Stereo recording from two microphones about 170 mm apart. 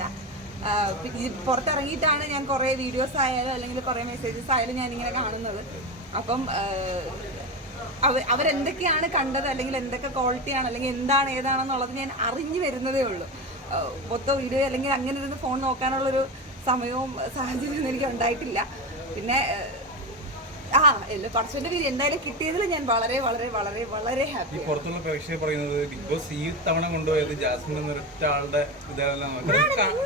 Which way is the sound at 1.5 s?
40° right (ahead or behind).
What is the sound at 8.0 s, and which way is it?
A woman's voice, 40° right (ahead or behind).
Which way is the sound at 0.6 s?
35° right (ahead or behind).